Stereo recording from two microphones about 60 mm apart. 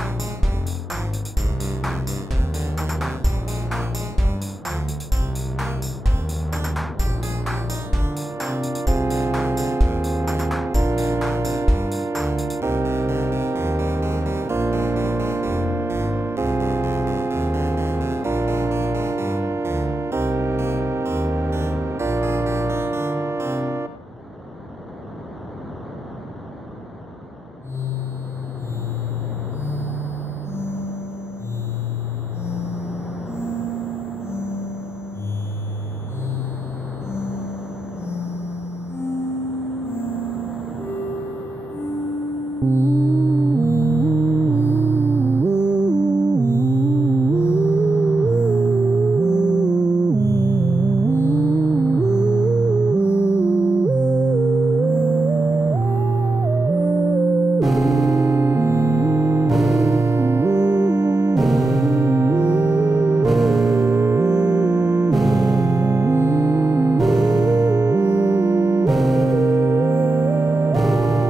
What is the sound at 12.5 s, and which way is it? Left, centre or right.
Music, right.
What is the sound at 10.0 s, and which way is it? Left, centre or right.
Music, centre.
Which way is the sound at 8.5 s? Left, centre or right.
Centre.